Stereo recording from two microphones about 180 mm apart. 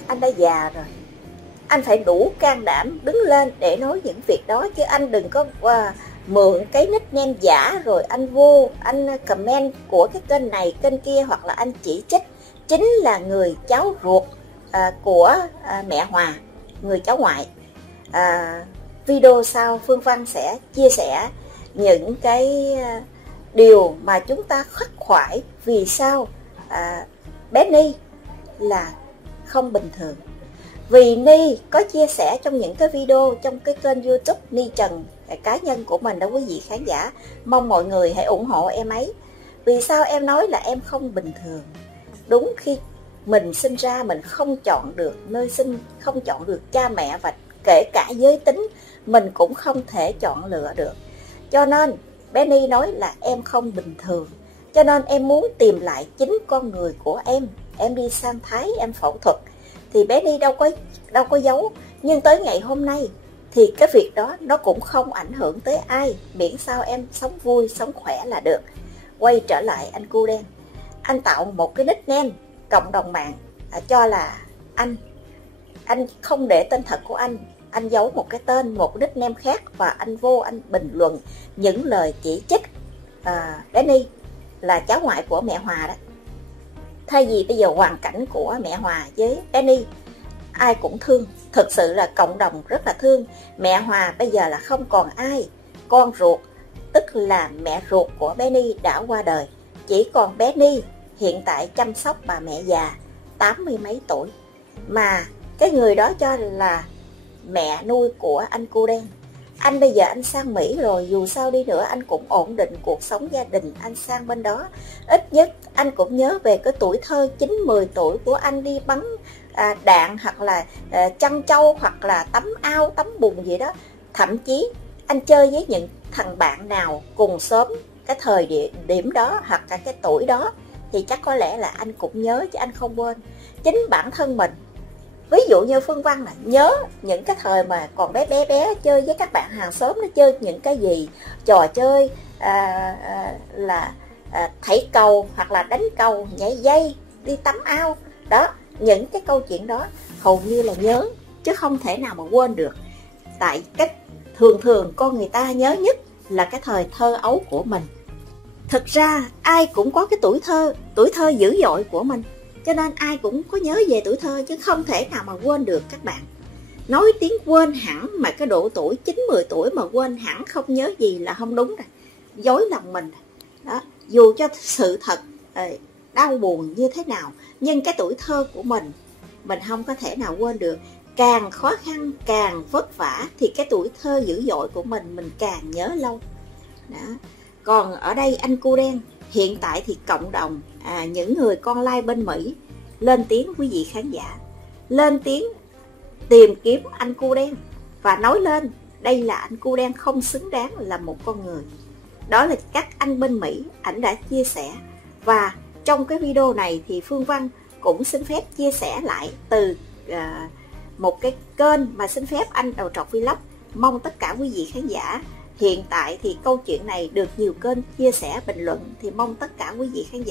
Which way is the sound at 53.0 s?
60° left (ahead or behind).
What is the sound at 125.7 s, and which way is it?
A woman's voice, 65° left (ahead or behind).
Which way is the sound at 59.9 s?
65° left (ahead or behind).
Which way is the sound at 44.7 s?
30° left (ahead or behind).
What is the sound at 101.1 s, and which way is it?
Speech, 65° left (ahead or behind).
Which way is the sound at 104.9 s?
60° left (ahead or behind).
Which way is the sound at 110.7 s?
30° left (ahead or behind).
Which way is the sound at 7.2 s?
65° left (ahead or behind).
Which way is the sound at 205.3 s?
15° left (ahead or behind).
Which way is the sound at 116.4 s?
65° left (ahead or behind).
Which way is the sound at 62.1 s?
65° left (ahead or behind).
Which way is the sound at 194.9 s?
15° left (ahead or behind).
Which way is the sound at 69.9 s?
60° left (ahead or behind).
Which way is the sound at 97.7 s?
30° left (ahead or behind).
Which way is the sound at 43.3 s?
65° left (ahead or behind).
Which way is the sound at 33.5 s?
30° left (ahead or behind).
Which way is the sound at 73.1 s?
65° left (ahead or behind).